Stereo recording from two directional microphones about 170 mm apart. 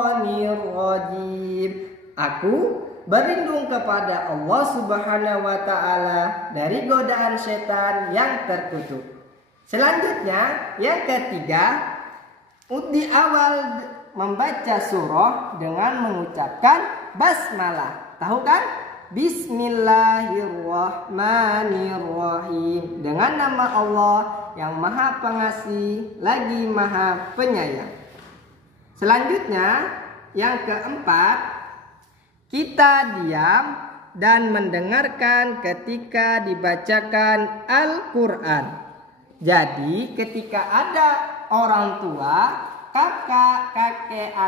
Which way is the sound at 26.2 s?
45° right (ahead or behind).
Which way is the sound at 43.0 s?
50° right (ahead or behind).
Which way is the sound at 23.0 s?
35° right (ahead or behind).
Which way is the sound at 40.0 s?
90° right.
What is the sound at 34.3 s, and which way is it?
Music, 90° right.